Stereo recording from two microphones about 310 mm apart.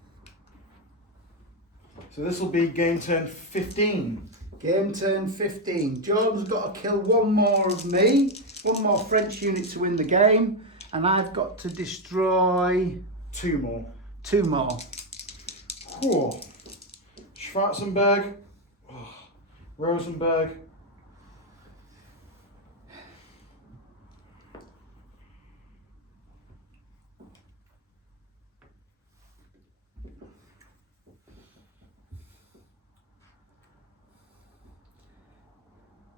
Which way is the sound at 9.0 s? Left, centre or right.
Right.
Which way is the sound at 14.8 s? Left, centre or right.
Centre.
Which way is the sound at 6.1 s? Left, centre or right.
Right.